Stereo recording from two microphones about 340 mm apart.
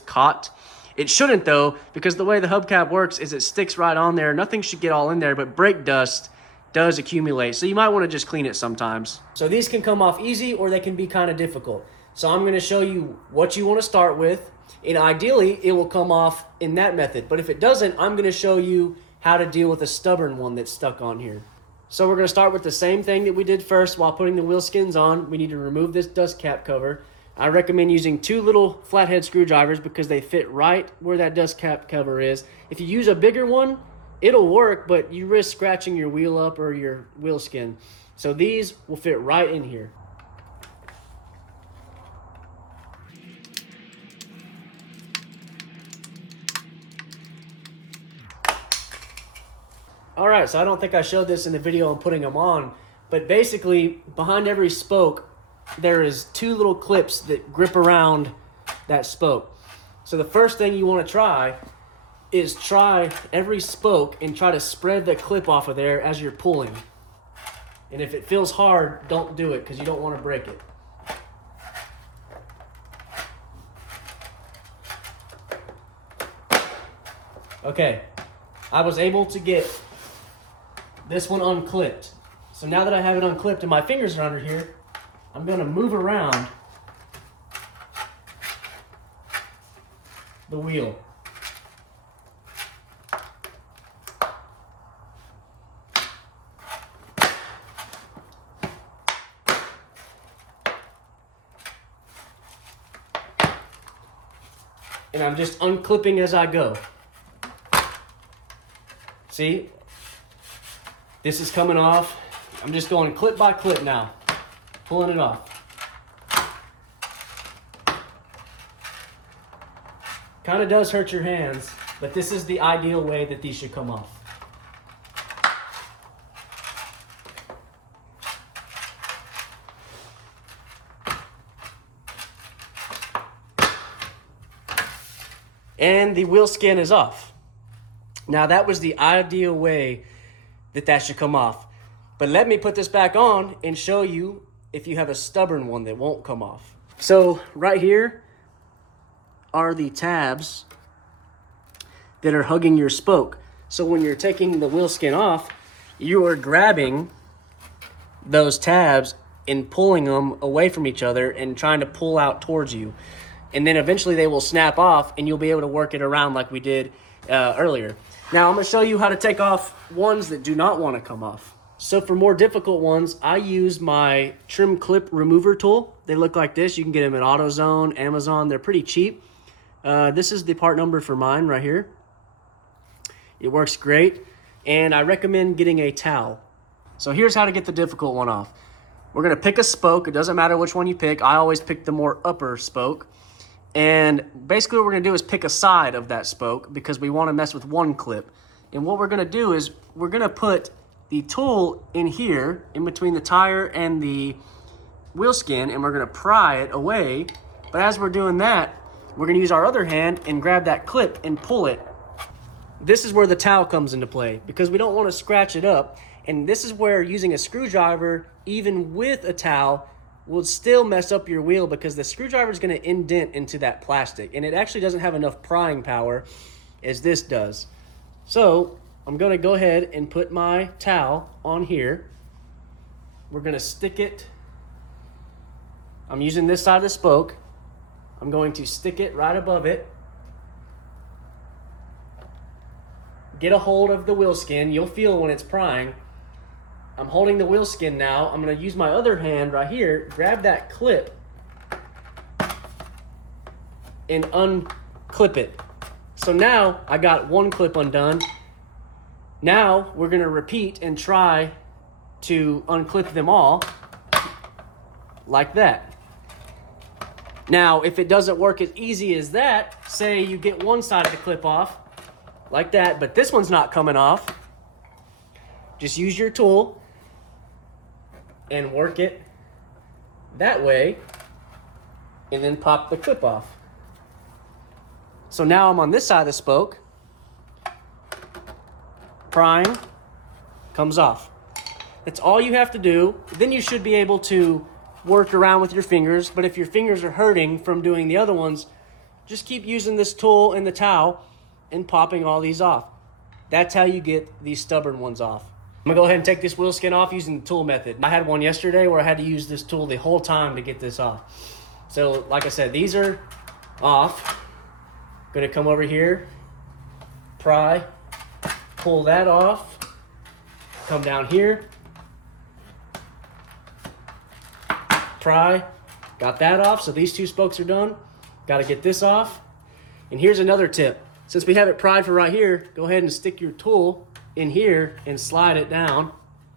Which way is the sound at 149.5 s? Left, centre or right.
Centre.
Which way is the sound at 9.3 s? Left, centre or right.
Centre.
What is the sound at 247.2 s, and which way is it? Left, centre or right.
Speech, right.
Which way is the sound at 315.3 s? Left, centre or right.
Right.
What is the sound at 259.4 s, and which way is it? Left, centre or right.
Speech, right.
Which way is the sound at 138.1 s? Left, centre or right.
Centre.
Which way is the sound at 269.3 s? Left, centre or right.
Right.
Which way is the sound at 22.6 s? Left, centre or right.
Right.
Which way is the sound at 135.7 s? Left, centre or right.
Right.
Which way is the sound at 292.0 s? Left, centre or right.
Centre.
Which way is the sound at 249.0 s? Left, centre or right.
Centre.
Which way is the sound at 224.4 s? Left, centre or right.
Centre.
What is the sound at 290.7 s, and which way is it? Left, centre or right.
Speech, centre.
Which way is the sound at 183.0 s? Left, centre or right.
Right.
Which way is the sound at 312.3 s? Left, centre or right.
Right.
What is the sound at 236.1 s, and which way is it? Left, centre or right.
Speech, centre.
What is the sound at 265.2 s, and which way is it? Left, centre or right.
Speech, right.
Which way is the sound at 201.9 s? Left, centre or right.
Centre.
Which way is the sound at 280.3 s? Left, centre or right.
Right.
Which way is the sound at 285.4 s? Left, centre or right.
Centre.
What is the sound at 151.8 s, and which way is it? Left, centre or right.
Speech, centre.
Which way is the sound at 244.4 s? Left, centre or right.
Right.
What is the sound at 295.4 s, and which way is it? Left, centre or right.
Speech, right.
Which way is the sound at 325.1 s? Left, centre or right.
Right.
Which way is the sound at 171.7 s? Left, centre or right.
Right.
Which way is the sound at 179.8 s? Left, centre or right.
Right.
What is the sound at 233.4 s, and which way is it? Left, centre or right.
Speech, right.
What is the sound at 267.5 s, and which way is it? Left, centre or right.
Speech, centre.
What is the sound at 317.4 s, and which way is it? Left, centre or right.
Speech, right.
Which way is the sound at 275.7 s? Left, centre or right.
Right.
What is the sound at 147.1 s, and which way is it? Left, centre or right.
Speech, centre.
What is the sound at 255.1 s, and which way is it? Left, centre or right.
Speech, right.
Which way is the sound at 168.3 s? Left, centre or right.
Centre.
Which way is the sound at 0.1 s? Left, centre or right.
Centre.